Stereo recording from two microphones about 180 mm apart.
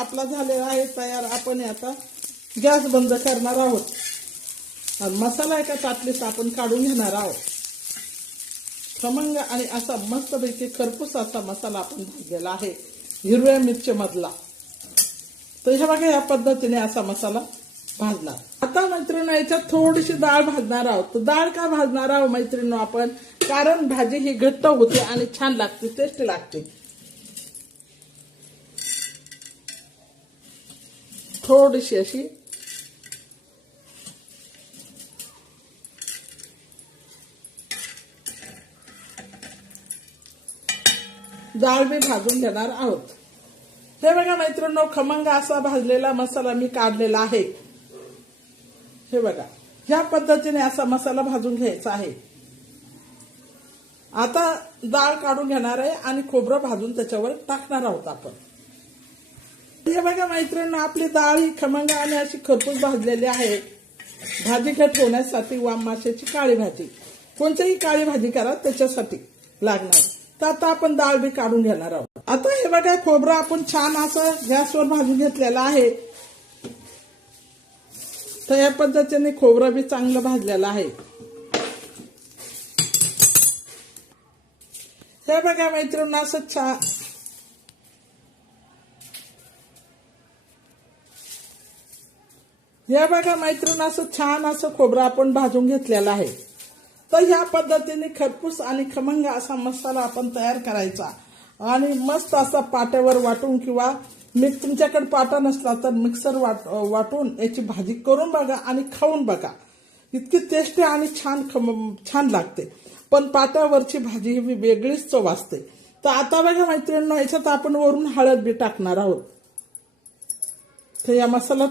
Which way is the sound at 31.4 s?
Centre (ahead or behind).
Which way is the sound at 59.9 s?
15° right (ahead or behind).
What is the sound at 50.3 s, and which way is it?
Speech, 35° right (ahead or behind).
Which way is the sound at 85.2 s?
20° right (ahead or behind).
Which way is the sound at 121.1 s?
10° right (ahead or behind).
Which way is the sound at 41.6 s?
20° right (ahead or behind).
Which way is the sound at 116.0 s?
20° right (ahead or behind).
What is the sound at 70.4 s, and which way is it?
Speech, 10° right (ahead or behind).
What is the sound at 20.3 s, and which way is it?
Speech, 15° right (ahead or behind).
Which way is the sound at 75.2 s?
15° right (ahead or behind).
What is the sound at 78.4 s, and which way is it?
Speech, 5° right (ahead or behind).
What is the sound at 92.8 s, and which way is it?
Speech, 15° right (ahead or behind).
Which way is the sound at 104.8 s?
10° right (ahead or behind).